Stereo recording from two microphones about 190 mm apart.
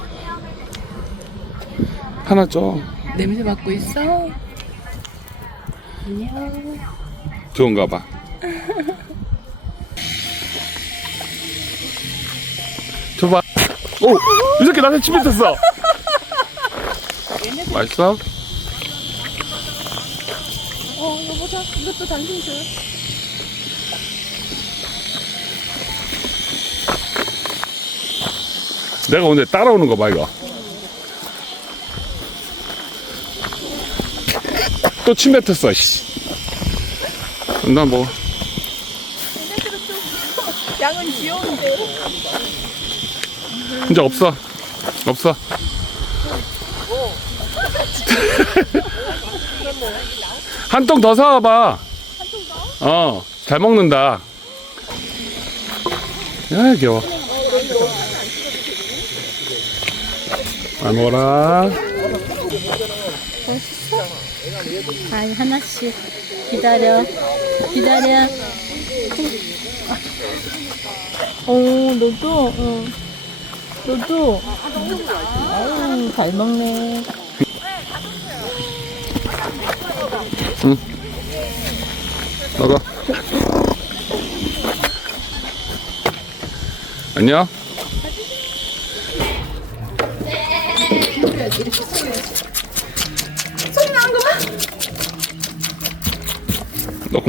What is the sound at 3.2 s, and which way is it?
Speech, 55° right (ahead or behind).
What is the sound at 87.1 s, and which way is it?
Speech, centre (ahead or behind).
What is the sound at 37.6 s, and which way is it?
Speech, centre (ahead or behind).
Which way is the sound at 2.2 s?
Centre (ahead or behind).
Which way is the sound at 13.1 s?
5° right (ahead or behind).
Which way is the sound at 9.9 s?
60° left (ahead or behind).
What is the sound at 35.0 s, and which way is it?
Speech, centre (ahead or behind).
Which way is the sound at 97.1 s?
Centre (ahead or behind).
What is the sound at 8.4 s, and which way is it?
Speech, 45° right (ahead or behind).